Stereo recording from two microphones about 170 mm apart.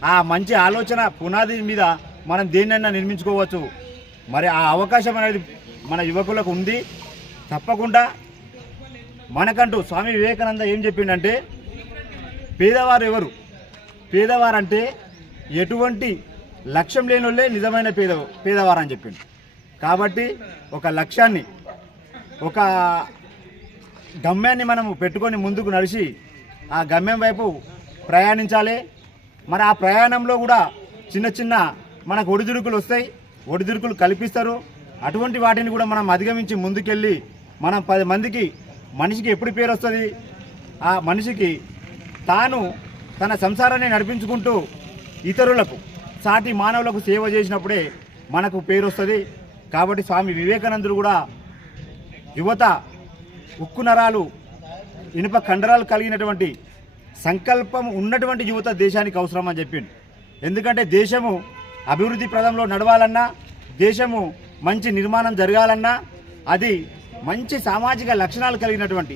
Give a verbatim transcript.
ఆ మంచి ఆలోచన పునాది మీద మనం దేన్నైనా నిర్మించుకోవచ్చు. మరి ఆ అవకాశం అనేది మన యువకులకు ఉంది. తప్పకుండా మనకంటూ స్వామి వివేకానంద ఏం చెప్పిండంటే, పేదవారు ఎవరు, పేదవారంటే ఎటువంటి లక్ష్యం లేని వాళ్ళే నిజమైన పేద పేదవారు అని చెప్పిండు. కాబట్టి ఒక లక్ష్యాన్ని, ఒక గమ్యాన్ని మనము పెట్టుకొని ముందుకు నడిచి ఆ గమ్యం వైపు ప్రయాణించాలి. మరి ఆ ప్రయాణంలో కూడా చిన్న చిన్న మనకు ఒడిదుడుకులు వస్తాయి, ఒడిదుడుకులు కల్పిస్తారు. అటువంటి వాటిని కూడా మనం అధిగమించి ముందుకెళ్ళి మనం పది మందికి, మనిషికి ఎప్పుడు పేరు వస్తుంది, ఆ మనిషికి తాను తన సంసారాన్ని నడిపించుకుంటూ ఇతరులకు, సాటి మానవులకు సేవ చేసినప్పుడే మనకు పేరు వస్తుంది. కాబట్టి స్వామి వివేకానందుడు కూడా యువత ఉక్కు నరాలు, ఇనుప కండరాలు కలిగినటువంటి సంకల్పం ఉన్నటువంటి యువత దేశానికి అవసరం అని చెప్పిండు. ఎందుకంటే దేశము అభివృద్ధి ప్రదంలో నడవాలన్నా, దేశము మంచి నిర్మాణం జరగాలన్నా అది మంచి సామాజిక లక్షణాలు కలిగినటువంటి,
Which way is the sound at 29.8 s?
30° left (ahead or behind).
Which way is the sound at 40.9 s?
30° left (ahead or behind).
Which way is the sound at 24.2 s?
30° left (ahead or behind).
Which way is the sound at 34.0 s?
25° left (ahead or behind).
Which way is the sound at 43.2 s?
30° left (ahead or behind).